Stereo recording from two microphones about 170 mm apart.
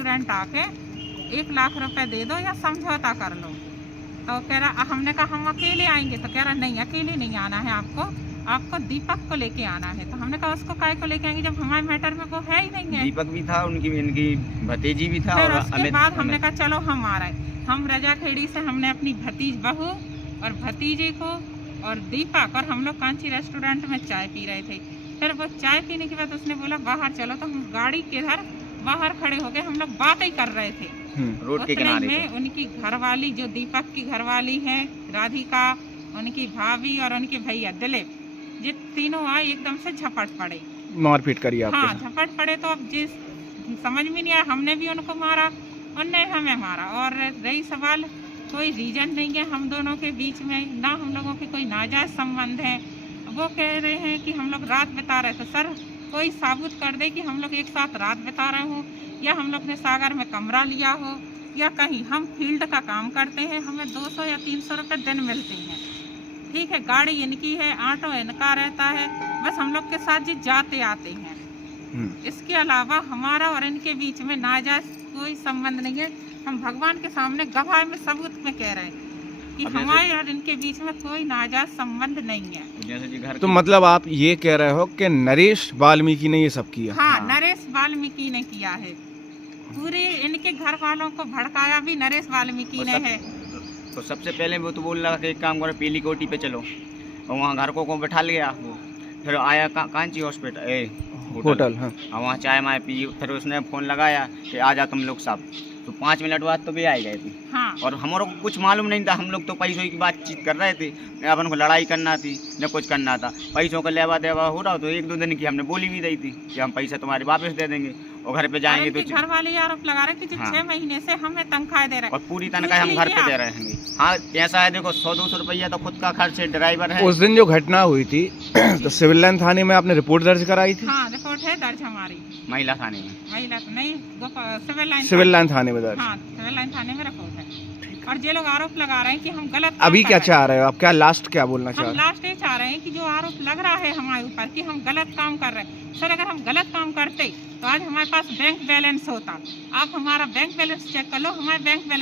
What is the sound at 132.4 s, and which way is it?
Speech, 10° left (ahead or behind).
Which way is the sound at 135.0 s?
10° left (ahead or behind).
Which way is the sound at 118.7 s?
30° right (ahead or behind).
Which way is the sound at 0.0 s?
20° right (ahead or behind).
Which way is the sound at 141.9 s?
10° right (ahead or behind).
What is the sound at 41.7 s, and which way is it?
A woman's voice, 15° right (ahead or behind).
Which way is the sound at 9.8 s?
20° right (ahead or behind).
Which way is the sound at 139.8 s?
10° left (ahead or behind).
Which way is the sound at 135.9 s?
15° right (ahead or behind).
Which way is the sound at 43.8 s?
15° right (ahead or behind).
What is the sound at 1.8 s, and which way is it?
Speech, 15° right (ahead or behind).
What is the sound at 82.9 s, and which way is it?
Speech, 5° left (ahead or behind).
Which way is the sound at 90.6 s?
20° right (ahead or behind).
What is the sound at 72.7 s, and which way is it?
A woman's voice, 20° right (ahead or behind).